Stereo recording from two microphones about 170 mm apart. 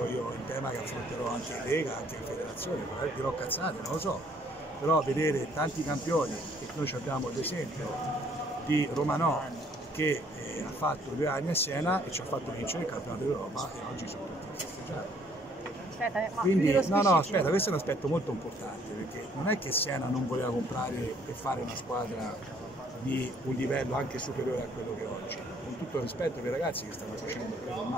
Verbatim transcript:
Io il tema che affronterò anche in Lega, anche in Federazione, magari dirò cazzate, non lo so, però vedere tanti campioni, e noi abbiamo ad esempio di Romanò che eh, ha fatto due anni a Siena e ci ha fatto vincere il campionato d'Europa e oggi sono tutti festeggiati. Aspetta, ma quindi no no aspetta, questo è un aspetto molto importante, perché non è che Siena non voleva comprare e fare una squadra di un livello anche superiore a quello che oggi, con tutto il rispetto per i ragazzi che stanno facendo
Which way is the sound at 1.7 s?
15° left (ahead or behind).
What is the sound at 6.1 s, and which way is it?
Speech, 15° left (ahead or behind).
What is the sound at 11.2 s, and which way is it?
Speech, 15° left (ahead or behind).